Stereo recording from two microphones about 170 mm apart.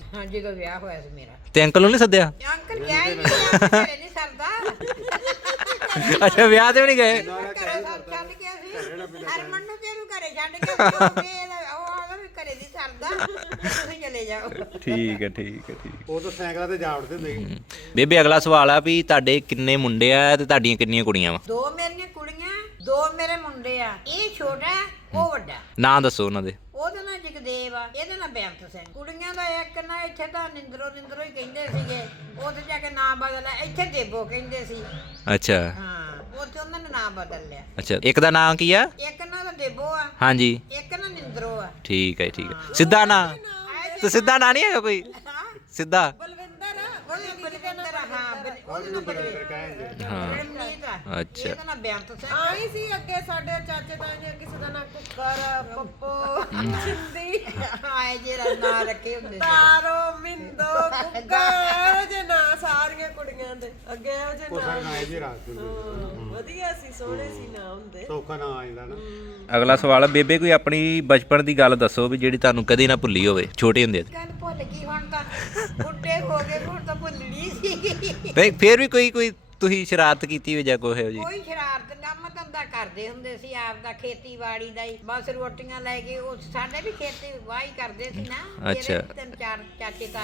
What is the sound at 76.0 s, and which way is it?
Speech, 20° right (ahead or behind).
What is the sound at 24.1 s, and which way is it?
Speech, 20° right (ahead or behind).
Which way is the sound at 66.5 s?
35° right (ahead or behind).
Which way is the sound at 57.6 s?
20° right (ahead or behind).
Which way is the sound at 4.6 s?
5° left (ahead or behind).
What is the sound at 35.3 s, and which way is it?
Speech, centre (ahead or behind).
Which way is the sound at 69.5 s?
10° right (ahead or behind).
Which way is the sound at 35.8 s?
20° right (ahead or behind).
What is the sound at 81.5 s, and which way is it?
A woman's voice, 20° right (ahead or behind).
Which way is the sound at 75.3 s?
Centre (ahead or behind).